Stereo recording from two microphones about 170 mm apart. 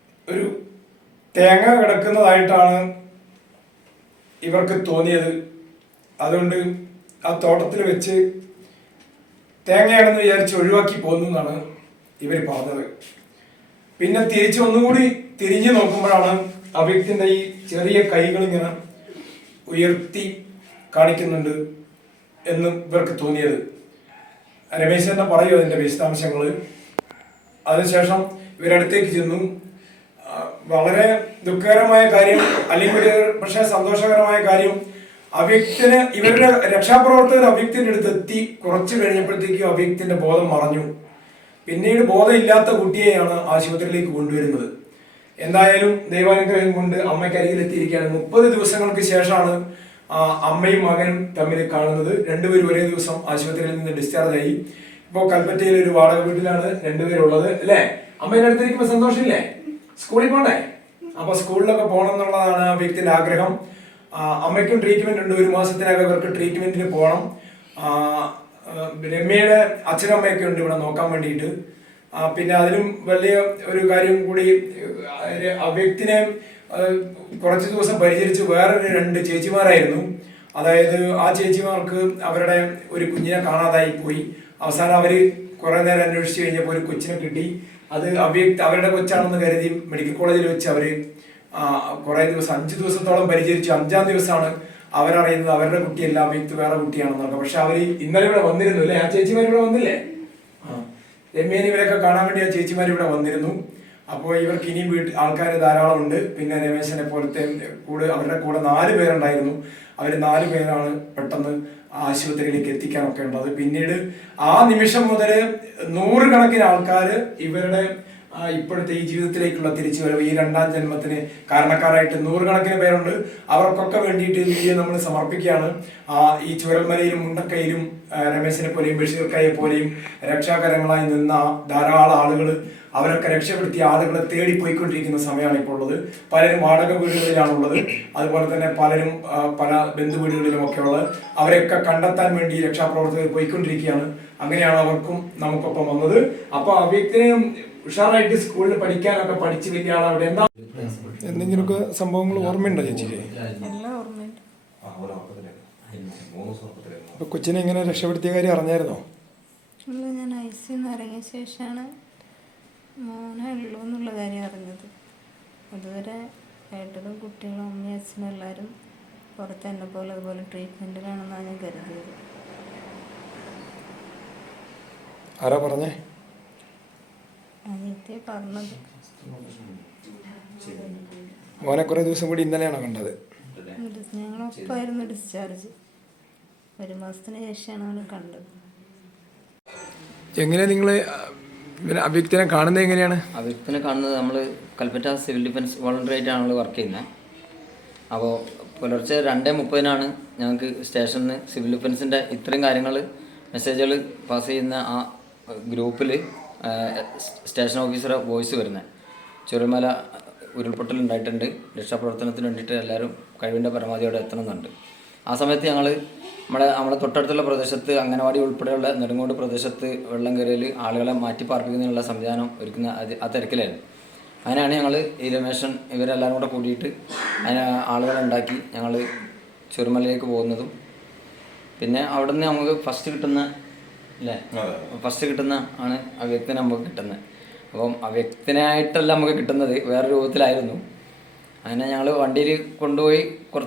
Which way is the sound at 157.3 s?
5° right (ahead or behind).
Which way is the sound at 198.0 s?
5° right (ahead or behind).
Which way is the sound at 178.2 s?
Centre (ahead or behind).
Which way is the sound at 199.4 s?
5° right (ahead or behind).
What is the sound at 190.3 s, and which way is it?
A man's voice, 5° right (ahead or behind).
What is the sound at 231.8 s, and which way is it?
Speech, 10° right (ahead or behind).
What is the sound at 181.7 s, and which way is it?
A man's voice, 5° right (ahead or behind).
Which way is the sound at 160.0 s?
10° right (ahead or behind).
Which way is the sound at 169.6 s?
10° right (ahead or behind).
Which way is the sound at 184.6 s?
10° right (ahead or behind).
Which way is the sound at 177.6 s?
5° right (ahead or behind).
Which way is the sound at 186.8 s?
10° right (ahead or behind).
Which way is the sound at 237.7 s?
10° right (ahead or behind).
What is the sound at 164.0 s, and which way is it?
Speech, 5° right (ahead or behind).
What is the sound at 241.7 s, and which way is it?
Speech, 10° right (ahead or behind).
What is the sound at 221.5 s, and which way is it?
Speech, 15° right (ahead or behind).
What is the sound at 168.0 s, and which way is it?
Speech, 10° right (ahead or behind).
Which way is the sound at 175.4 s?
5° right (ahead or behind).